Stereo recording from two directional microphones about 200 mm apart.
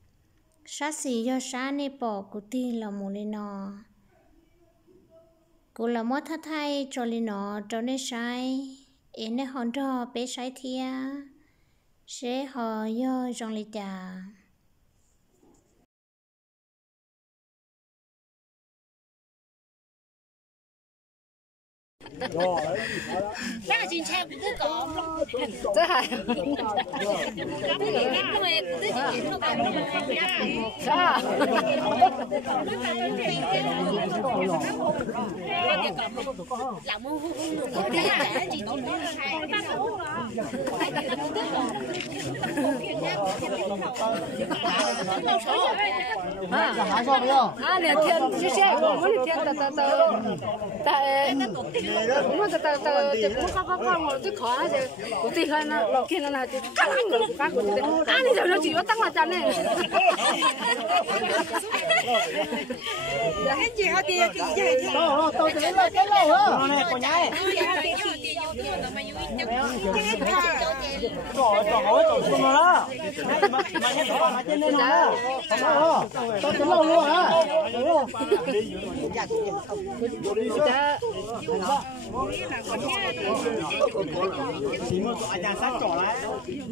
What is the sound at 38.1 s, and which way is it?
Speech, 45° right (ahead or behind).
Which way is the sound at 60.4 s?
40° right (ahead or behind).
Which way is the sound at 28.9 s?
50° right (ahead or behind).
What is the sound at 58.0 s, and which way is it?
Speech, 5° right (ahead or behind).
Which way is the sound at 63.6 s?
35° right (ahead or behind).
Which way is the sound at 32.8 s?
50° right (ahead or behind).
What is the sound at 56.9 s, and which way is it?
A woman's voice, 40° right (ahead or behind).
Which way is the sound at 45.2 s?
55° right (ahead or behind).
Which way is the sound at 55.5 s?
5° left (ahead or behind).